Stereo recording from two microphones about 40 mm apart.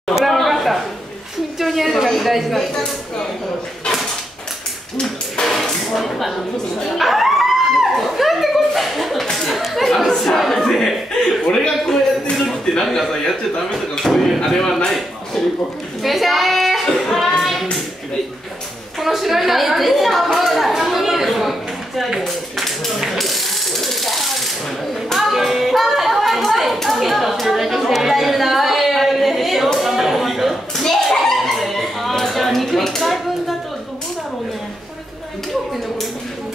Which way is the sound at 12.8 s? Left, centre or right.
Centre.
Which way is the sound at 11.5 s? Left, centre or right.
Centre.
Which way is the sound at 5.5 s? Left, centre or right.
Centre.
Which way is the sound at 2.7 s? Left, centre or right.
Centre.